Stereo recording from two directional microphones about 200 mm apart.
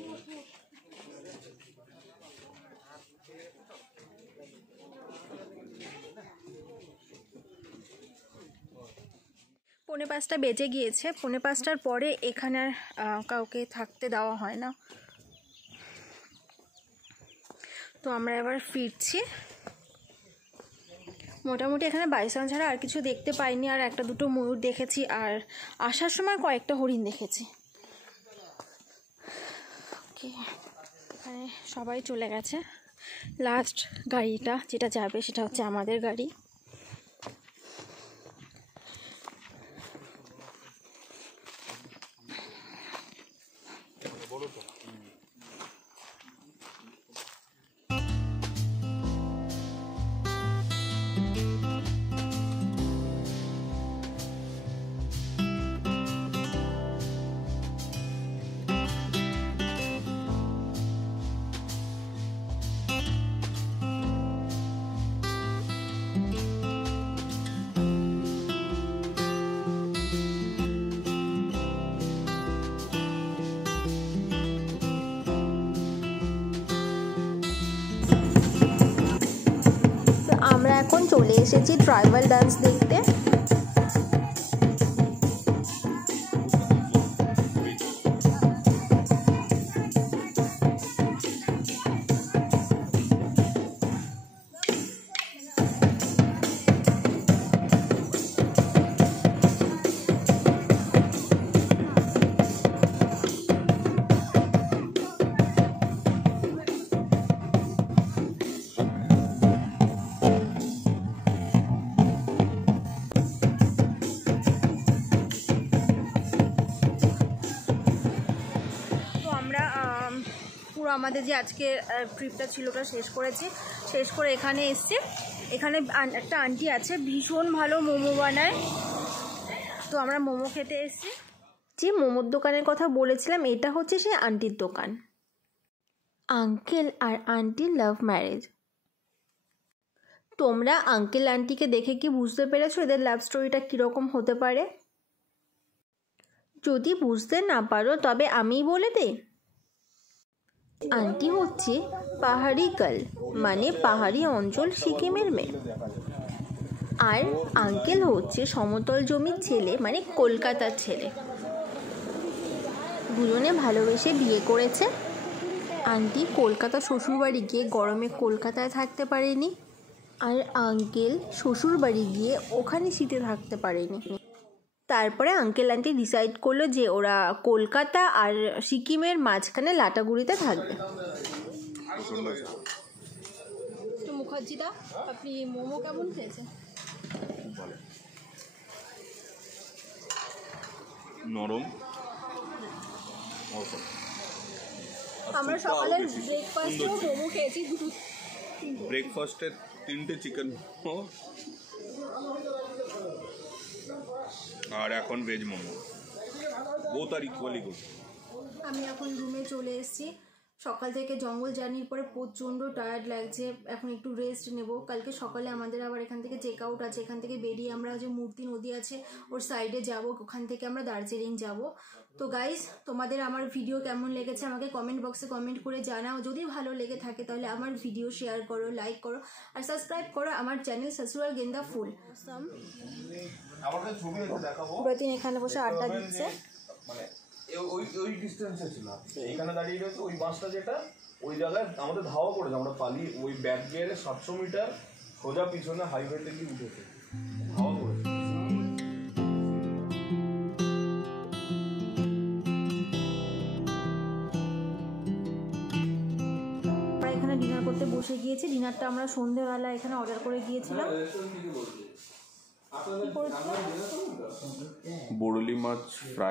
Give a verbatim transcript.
পৌনে পাঁচটা বেজে গিয়েছে। পৌনে পাঁচটার পরে এখানে আর কাউকে থাকতে দেওয়া হয় না। তো আমরা এবার ফিরছি। মোটামুটি এখানে বাইসন ছাড়া আর কিছু দেখতে পাইনি, আর একটা দুটো ময়ূর দেখেছি, আর আসার সময় কয়েকটা হরিণ দেখেছি। ওকে, এখানে সবাই চলে গেছে। লাস্ট গাড়িটা যেটা যাবে সেটা হচ্ছে আমাদের গাড়ি। আমরা এখন চলে এসেছি ট্রাইবাল ডান্স দেখতে। আমাদের যে আজকে ট্রিপটা ছিল ওটা শেষ করেছি। শেষ করে এখানে এসছি। এখানে একটা আন্টি আছে, ভীষণ ভালো মোমো বানায়। তো আমরা মোমো খেতে এসছি। যে মোমোর দোকানের কথা বলেছিলাম এটা হচ্ছে সেই আন্টির দোকান। আঙ্কেল আর আন্টির লাভ ম্যারেজ। তোমরা আঙ্কেল আন্টিকে দেখে কি বুঝতে পেরেছো এদের লাভ স্টোরিটা কীরকম হতে পারে? যদি বুঝতে না পারো তবে আমিই বলে দিই। আন্টি হচ্ছে পাহাড়ি গার্ল, মানে পাহাড়ি অঞ্চল সিকিমের মেয়ে। আর আঙ্কেল হচ্ছে সমতল জমির ছেলে, মানে কলকাতার ছেলে। দুজনে ভালোবেসে বিয়ে করেছে। আন্টি কলকাতা শ্বশুরবাড়ি গিয়ে গরমে কলকাতায় থাকতে পারেনি, আর আঙ্কেল শ্বশুরবাড়ি গিয়ে ওখানে শীতে থাকতে পারেনি। তারপরে আঙ্কেল আন্টি ডিসাইড করলো যে ওরা কলকাতা আর সিকিমের মাঝখানে লাটাগুড়িতে থাকবে। তো মুখার্জিদা, আপনি মোমো কেমন খেয়েছেন? নরম। আমরা সকালের ব্রেকফাস্টে মোমো খেয়েছি। দুটো ব্রেকফাস্টে তিনটে চিকেন আর এখন veg momo. both are equally good. আমি এখন রুমে চলে এসেছি। সকাল থেকে জঙ্গল জার্নির পরে প্রচণ্ড টায়ার্ড লাগছে, এখন একটু রেস্ট নেব। কালকে সকালে আমাদের আবার এখান থেকে চেক আউট আছে। এখান থেকে বেরিয়ে আমরা যে মূর্তি নদী আছে ওর সাইডে যাব, ওখান থেকে আমরা দার্জিলিং যাব। তো গাইস, তোমাদের আমার ভিডিও কেমন লেগেছে আমাকে কমেন্ট বক্সে কমেন্ট করে জানাও। যদি ভালো লেগে থাকে তাহলে আমার ভিডিও শেয়ার করো, লাইক করো আর সাবস্ক্রাইব করো আমার চ্যানেল সসুরাল গেন্দা ফুল। প্রতিদিন এখানে বসে আড্ডা দিচ্ছে। ওই ওই ডিসটেন্সে ছিল, এখানে দাঁড়িয়ে রয়েছে ওই বাসটা যেটা ওই জায়গায় আমাদের ধাওয়া করেছে। আমরা পালিয়ে ওই ব্যাক গিয়ারে সাতশো মিটার সোজা পিছনে হাইওয়েতে গিয়ে উঠেছে, ধাওয়া করেছে। আমরা এখানে ডিনার করতে বসে গিয়েছি। ডিনারটা আমরা সন্ধ্যেবেলা এখানে অর্ডার করে গিয়েছিলাম। বড়লি মাছ ফ্রাই।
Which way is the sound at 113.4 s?
15° right (ahead or behind).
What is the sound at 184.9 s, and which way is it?
A woman's voice, 30° right (ahead or behind).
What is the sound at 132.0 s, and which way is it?
A woman's voice, 5° left (ahead or behind).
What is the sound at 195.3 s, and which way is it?
A woman's voice, 15° right (ahead or behind).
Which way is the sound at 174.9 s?
10° left (ahead or behind).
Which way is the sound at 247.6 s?
Centre (ahead or behind).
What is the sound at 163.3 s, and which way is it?
A woman's voice, 15° left (ahead or behind).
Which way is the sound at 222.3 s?
15° right (ahead or behind).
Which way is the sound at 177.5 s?
10° left (ahead or behind).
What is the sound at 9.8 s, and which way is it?
A woman's voice, 10° right (ahead or behind).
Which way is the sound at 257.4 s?
Centre (ahead or behind).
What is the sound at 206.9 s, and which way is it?
A man's voice, 5° left (ahead or behind).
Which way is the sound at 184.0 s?
25° right (ahead or behind).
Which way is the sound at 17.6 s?
15° right (ahead or behind).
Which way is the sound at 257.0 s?
10° right (ahead or behind).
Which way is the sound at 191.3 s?
5° left (ahead or behind).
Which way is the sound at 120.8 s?
Centre (ahead or behind).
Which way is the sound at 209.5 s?
15° right (ahead or behind).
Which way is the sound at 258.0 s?
10° right (ahead or behind).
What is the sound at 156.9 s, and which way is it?
A woman's voice, 15° left (ahead or behind).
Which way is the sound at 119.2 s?
5° right (ahead or behind).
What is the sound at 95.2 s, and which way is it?
Music, 5° right (ahead or behind).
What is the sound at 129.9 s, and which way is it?
A woman's voice, 10° right (ahead or behind).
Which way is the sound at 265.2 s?
10° left (ahead or behind).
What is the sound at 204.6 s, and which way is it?
A man's voice, centre (ahead or behind).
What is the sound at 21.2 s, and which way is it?
Speech, 15° right (ahead or behind).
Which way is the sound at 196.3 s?
25° right (ahead or behind).